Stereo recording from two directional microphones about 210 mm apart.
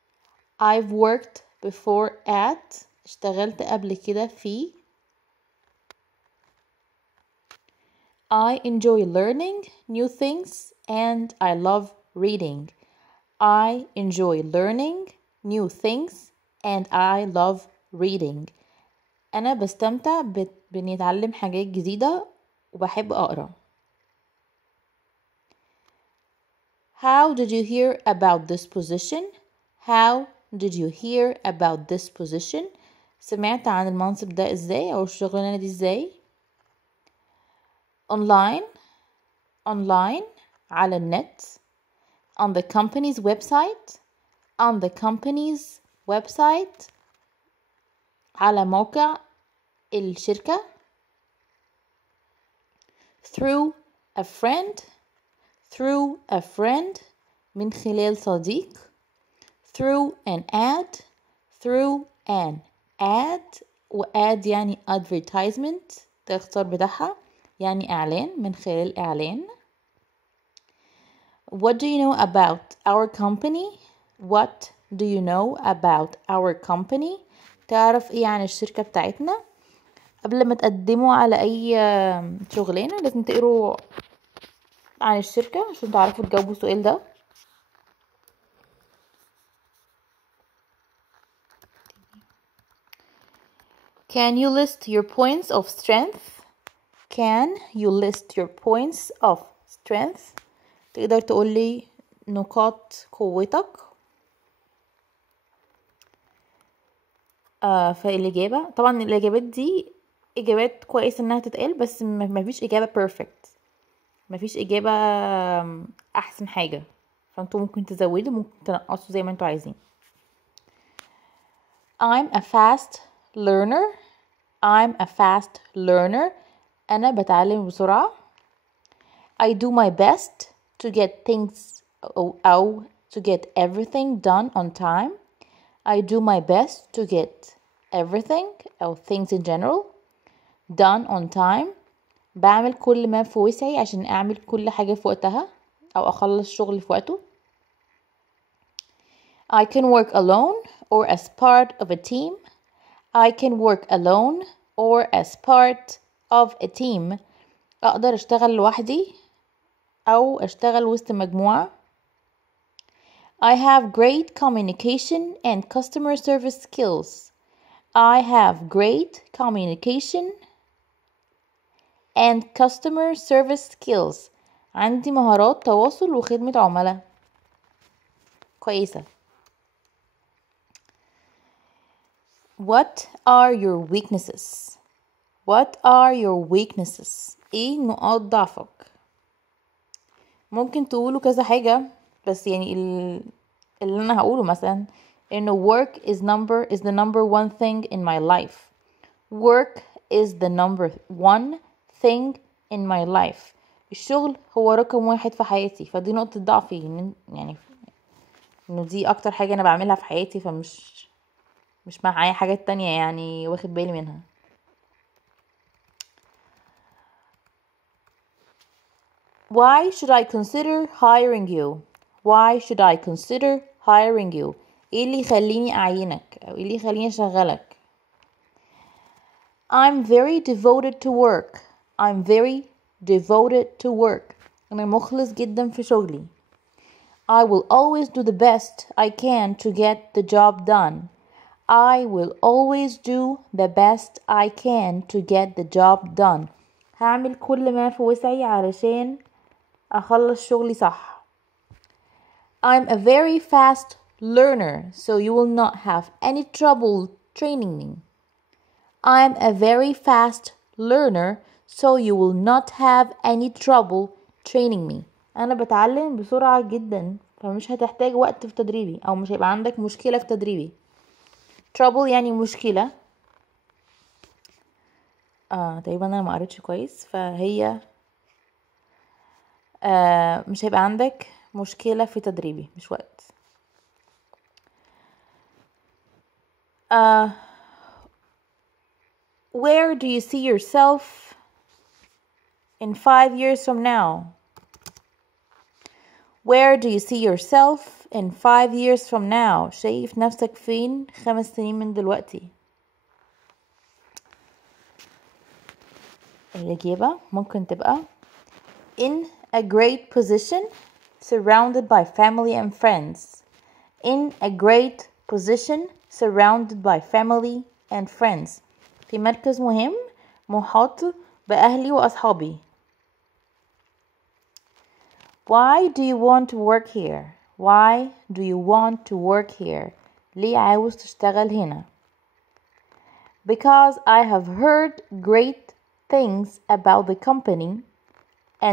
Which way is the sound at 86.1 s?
5° left (ahead or behind).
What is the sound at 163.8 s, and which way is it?
Speech, centre (ahead or behind).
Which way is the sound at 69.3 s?
20° left (ahead or behind).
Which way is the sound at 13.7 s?
5° right (ahead or behind).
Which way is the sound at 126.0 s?
Centre (ahead or behind).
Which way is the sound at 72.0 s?
20° left (ahead or behind).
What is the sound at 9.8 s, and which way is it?
Speech, 20° left (ahead or behind).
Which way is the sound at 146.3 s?
5° left (ahead or behind).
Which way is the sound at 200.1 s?
15° left (ahead or behind).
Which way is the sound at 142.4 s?
Centre (ahead or behind).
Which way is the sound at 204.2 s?
20° left (ahead or behind).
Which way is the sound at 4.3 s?
Centre (ahead or behind).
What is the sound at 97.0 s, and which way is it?
Speech, centre (ahead or behind).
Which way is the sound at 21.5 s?
5° right (ahead or behind).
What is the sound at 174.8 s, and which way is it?
Speech, 30° left (ahead or behind).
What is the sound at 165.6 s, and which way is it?
Speech, 25° left (ahead or behind).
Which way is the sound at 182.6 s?
Centre (ahead or behind).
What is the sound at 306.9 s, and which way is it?
A woman's voice, 10° left (ahead or behind).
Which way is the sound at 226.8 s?
30° left (ahead or behind).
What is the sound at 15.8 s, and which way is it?
A woman's voice, 20° left (ahead or behind).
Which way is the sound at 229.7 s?
20° left (ahead or behind).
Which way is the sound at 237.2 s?
20° left (ahead or behind).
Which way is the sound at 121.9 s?
20° left (ahead or behind).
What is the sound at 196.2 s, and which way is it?
A woman's voice, 20° left (ahead or behind).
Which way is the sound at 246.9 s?
10° left (ahead or behind).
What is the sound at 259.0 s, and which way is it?
A woman's voice, 20° left (ahead or behind).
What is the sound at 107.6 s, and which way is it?
A woman's voice, 5° left (ahead or behind).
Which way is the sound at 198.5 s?
20° left (ahead or behind).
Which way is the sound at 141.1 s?
25° left (ahead or behind).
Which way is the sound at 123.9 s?
25° left (ahead or behind).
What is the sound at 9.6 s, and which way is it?
Speech, 5° right (ahead or behind).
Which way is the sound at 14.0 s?
20° left (ahead or behind).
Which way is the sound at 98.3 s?
15° left (ahead or behind).